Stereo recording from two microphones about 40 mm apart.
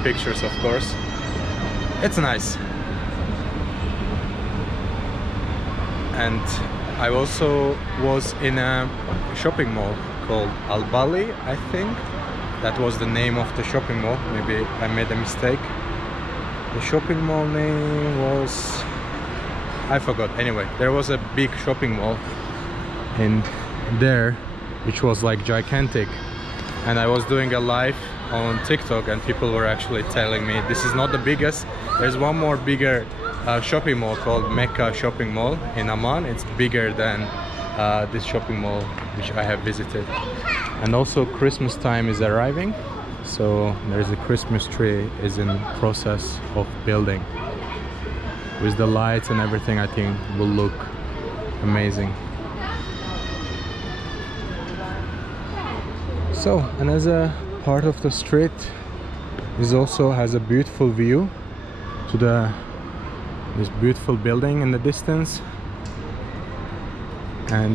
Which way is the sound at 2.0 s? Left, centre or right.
Centre.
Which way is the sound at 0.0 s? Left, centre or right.
Centre.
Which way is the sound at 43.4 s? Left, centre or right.
Left.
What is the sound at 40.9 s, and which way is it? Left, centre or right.
Speech, left.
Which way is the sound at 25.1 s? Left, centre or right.
Right.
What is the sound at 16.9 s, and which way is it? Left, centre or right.
Speech, left.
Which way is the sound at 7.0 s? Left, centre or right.
Left.